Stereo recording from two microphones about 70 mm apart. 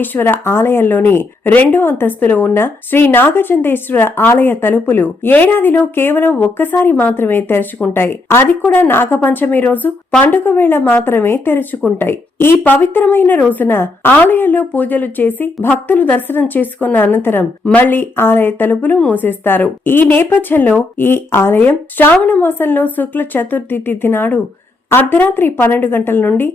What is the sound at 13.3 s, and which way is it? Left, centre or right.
Speech, left.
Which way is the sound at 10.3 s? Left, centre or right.
Left.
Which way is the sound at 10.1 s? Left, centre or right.
Centre.